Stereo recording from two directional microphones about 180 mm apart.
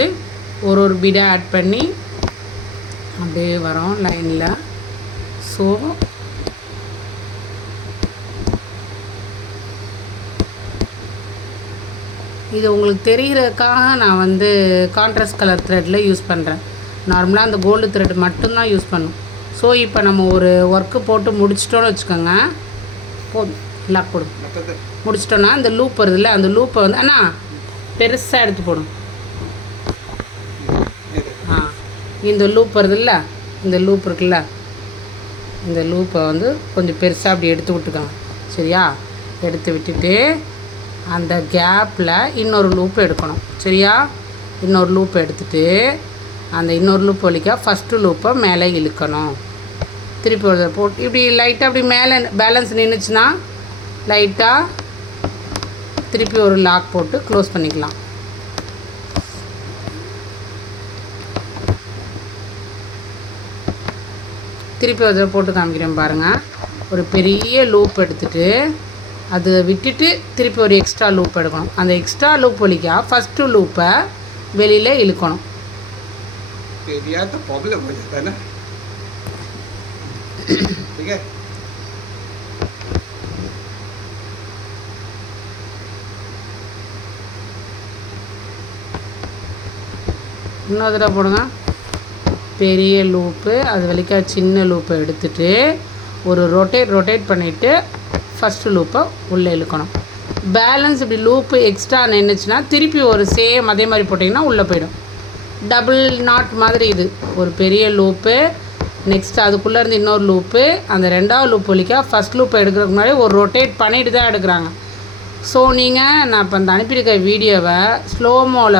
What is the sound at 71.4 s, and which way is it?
Speech, 25° left (ahead or behind).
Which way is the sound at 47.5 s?
25° left (ahead or behind).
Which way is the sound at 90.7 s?
25° left (ahead or behind).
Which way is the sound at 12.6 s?
45° left (ahead or behind).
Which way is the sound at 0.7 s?
30° left (ahead or behind).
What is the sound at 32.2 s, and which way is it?
Speech, 30° left (ahead or behind).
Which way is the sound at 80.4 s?
20° left (ahead or behind).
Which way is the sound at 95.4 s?
25° left (ahead or behind).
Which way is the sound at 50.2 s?
25° left (ahead or behind).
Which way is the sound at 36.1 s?
25° left (ahead or behind).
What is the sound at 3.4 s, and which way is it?
Speech, 30° left (ahead or behind).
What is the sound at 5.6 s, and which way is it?
Speech, 40° left (ahead or behind).